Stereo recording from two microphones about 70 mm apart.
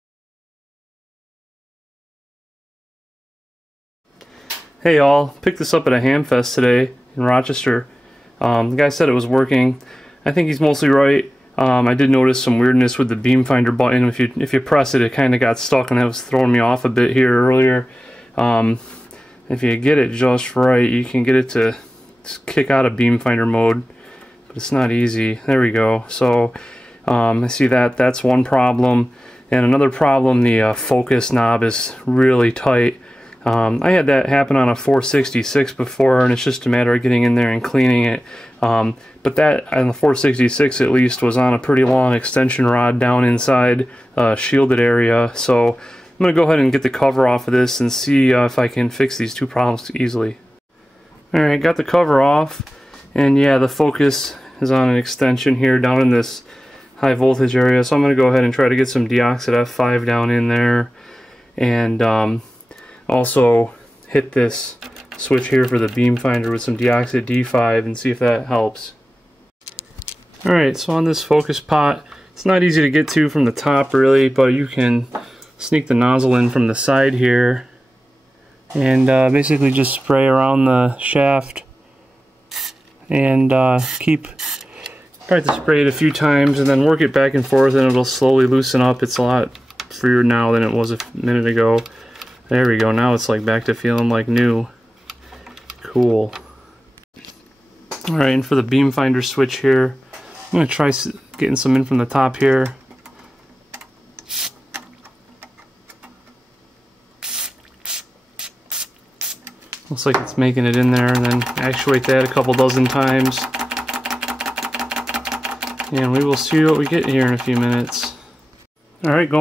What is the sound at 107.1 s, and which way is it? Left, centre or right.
Spray, centre.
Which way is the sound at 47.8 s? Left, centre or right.
Centre.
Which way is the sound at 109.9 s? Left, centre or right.
Centre.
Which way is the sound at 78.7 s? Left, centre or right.
Centre.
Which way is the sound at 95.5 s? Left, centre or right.
Centre.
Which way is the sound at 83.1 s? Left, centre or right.
Centre.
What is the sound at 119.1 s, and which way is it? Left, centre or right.
Speech, centre.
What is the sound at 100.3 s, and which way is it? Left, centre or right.
Speech, centre.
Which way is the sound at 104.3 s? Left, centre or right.
Centre.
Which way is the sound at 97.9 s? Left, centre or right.
Centre.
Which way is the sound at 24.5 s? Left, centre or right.
Centre.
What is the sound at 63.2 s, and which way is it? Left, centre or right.
Speech, left.